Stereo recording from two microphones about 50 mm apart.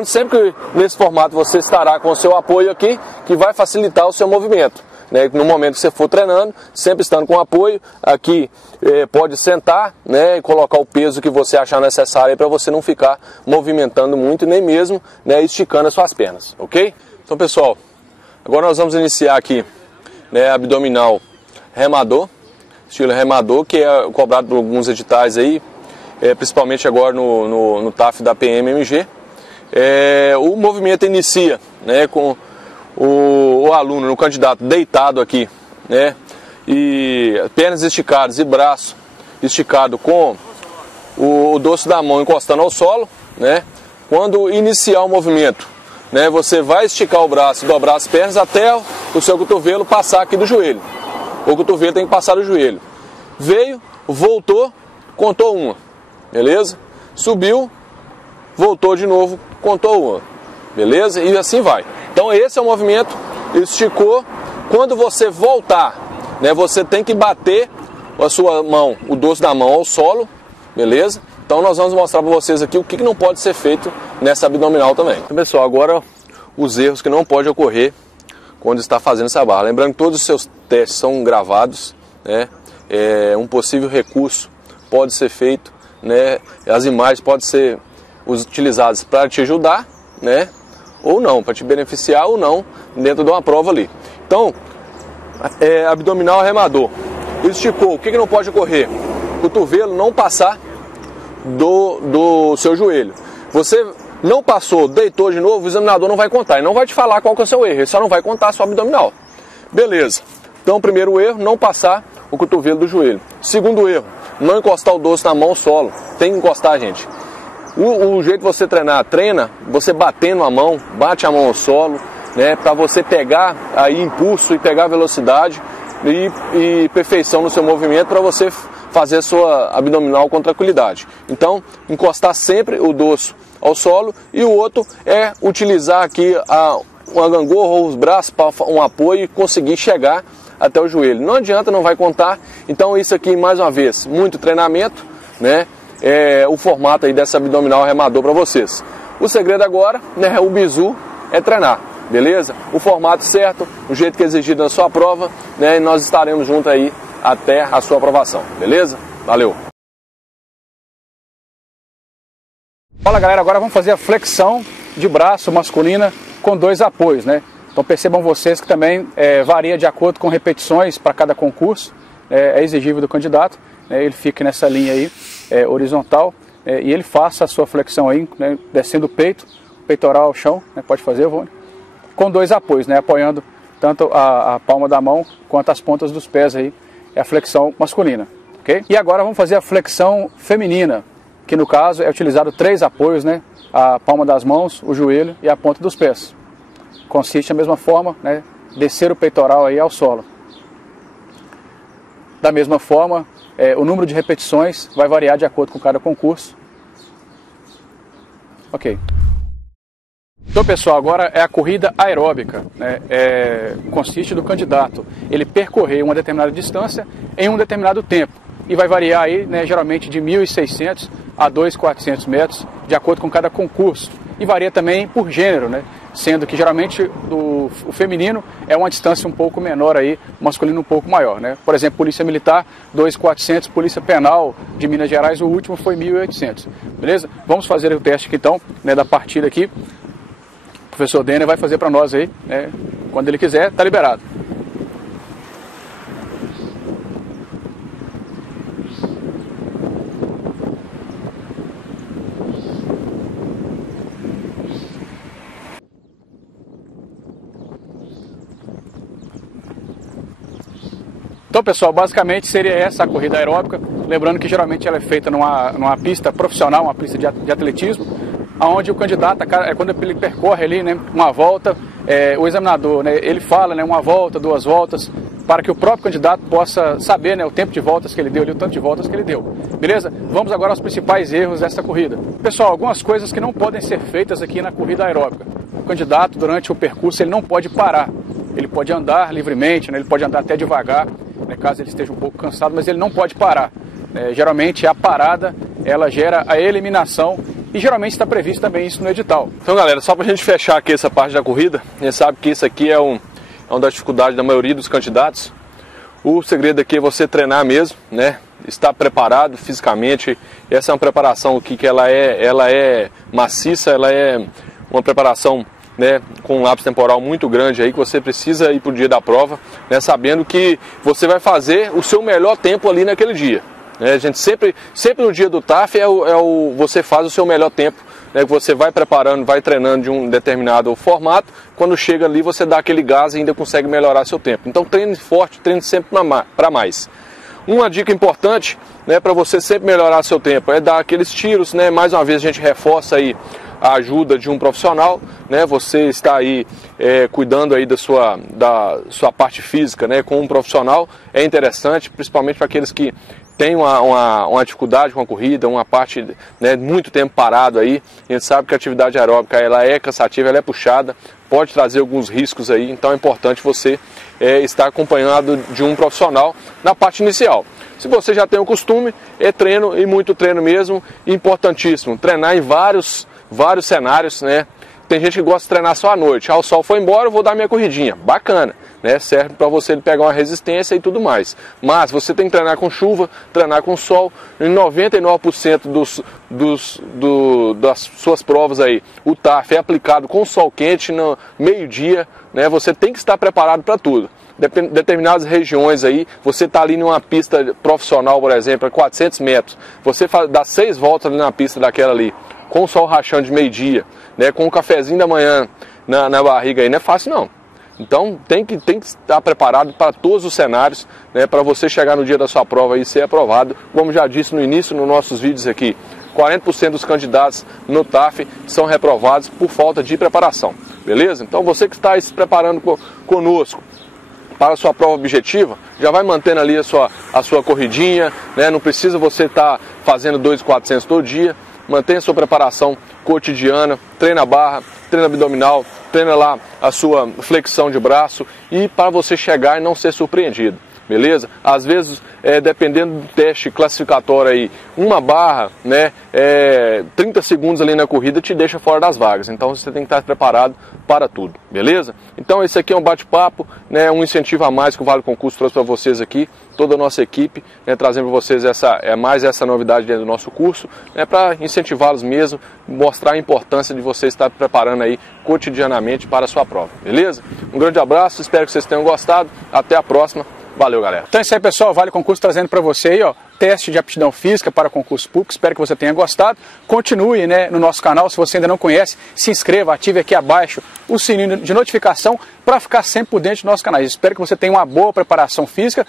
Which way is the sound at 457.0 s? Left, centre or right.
Centre.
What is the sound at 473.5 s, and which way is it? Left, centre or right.
Speech, centre.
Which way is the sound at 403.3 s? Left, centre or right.
Centre.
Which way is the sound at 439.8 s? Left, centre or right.
Left.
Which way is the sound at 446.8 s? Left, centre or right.
Centre.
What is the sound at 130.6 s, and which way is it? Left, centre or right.
Speech, centre.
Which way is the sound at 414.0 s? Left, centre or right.
Left.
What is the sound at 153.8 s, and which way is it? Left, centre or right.
Speech, centre.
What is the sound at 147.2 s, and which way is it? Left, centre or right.
Speech, centre.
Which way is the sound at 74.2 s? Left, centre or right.
Centre.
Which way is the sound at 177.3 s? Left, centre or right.
Centre.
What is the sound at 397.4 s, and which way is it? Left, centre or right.
Speech, centre.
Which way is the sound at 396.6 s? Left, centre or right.
Centre.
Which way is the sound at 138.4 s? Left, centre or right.
Left.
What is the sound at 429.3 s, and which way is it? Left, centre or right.
Speech, left.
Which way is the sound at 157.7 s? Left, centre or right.
Left.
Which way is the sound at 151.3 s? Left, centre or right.
Left.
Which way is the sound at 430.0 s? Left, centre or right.
Centre.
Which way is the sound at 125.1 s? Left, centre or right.
Centre.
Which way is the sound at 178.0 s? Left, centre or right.
Centre.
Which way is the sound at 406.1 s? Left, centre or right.
Centre.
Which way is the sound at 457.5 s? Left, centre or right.
Centre.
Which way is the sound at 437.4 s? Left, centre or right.
Centre.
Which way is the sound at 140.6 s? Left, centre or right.
Left.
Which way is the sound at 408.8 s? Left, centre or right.
Centre.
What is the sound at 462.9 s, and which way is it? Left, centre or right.
Speech, centre.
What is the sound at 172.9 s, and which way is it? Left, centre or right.
A man's voice, centre.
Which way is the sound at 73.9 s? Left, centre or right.
Left.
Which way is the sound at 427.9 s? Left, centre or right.
Centre.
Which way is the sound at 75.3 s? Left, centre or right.
Left.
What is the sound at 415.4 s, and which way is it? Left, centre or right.
Speech, centre.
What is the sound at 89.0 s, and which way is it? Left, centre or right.
Speech, centre.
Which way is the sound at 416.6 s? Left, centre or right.
Centre.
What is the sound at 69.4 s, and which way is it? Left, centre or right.
Speech, centre.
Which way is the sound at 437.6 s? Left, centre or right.
Left.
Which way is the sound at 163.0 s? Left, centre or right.
Centre.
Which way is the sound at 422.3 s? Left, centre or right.
Centre.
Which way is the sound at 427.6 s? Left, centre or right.
Centre.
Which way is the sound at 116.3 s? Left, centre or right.
Centre.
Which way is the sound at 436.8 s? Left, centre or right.
Centre.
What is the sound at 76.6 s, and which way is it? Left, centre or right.
Speech, centre.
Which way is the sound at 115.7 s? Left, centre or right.
Left.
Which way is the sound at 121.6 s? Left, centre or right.
Left.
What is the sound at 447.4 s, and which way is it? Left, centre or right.
Speech, left.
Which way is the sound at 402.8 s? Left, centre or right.
Left.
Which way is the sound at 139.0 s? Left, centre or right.
Left.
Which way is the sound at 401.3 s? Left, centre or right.
Centre.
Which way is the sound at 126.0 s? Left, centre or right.
Left.